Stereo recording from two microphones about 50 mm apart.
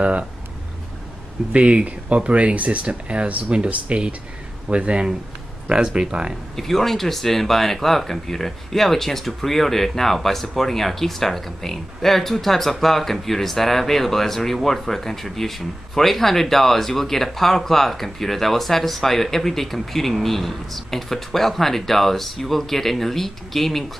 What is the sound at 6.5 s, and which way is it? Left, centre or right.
Speech, centre.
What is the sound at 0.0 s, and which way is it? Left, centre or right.
Speech, right.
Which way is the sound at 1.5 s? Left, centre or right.
Right.